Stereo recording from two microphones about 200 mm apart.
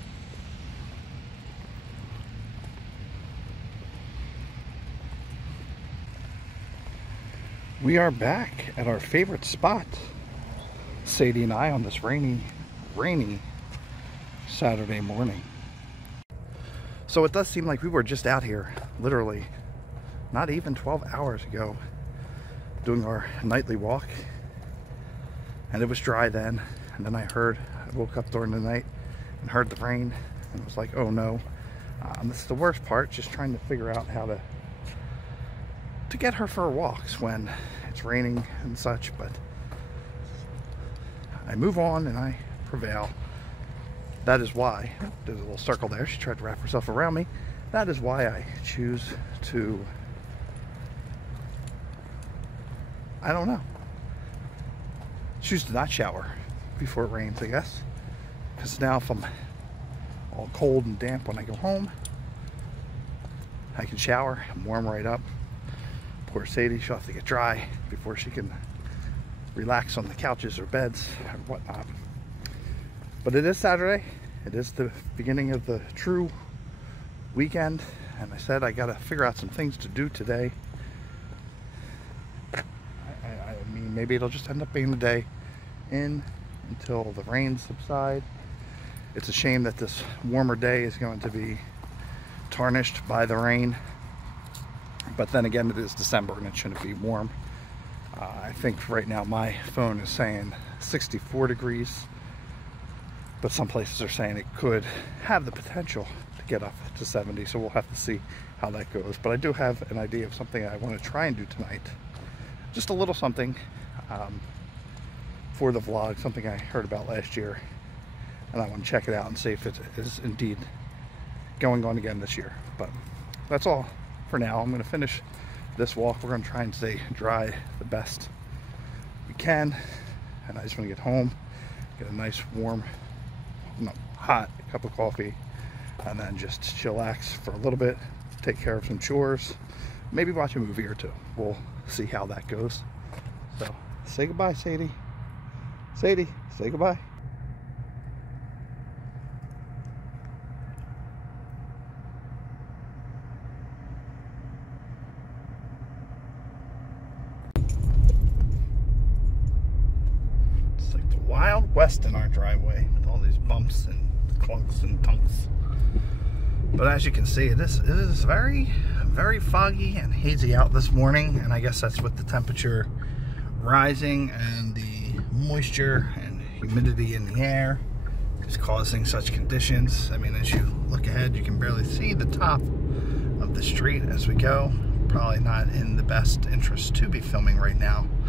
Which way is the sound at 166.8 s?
10° left (ahead or behind).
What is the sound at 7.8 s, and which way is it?
Speech, 10° left (ahead or behind).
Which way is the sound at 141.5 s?
5° left (ahead or behind).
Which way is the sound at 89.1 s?
10° left (ahead or behind).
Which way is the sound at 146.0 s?
15° right (ahead or behind).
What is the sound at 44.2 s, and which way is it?
Speech, 10° left (ahead or behind).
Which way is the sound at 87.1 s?
10° left (ahead or behind).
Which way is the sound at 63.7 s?
10° left (ahead or behind).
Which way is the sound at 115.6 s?
15° left (ahead or behind).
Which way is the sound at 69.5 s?
10° left (ahead or behind).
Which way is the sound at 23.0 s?
5° left (ahead or behind).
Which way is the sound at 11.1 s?
10° left (ahead or behind).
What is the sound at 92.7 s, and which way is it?
Speech, 10° left (ahead or behind).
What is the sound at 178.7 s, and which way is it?
Speech, 5° left (ahead or behind).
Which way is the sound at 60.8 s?
10° left (ahead or behind).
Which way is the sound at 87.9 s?
Centre (ahead or behind).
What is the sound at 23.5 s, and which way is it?
Speech, 10° left (ahead or behind).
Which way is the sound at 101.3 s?
Centre (ahead or behind).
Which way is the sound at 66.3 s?
10° left (ahead or behind).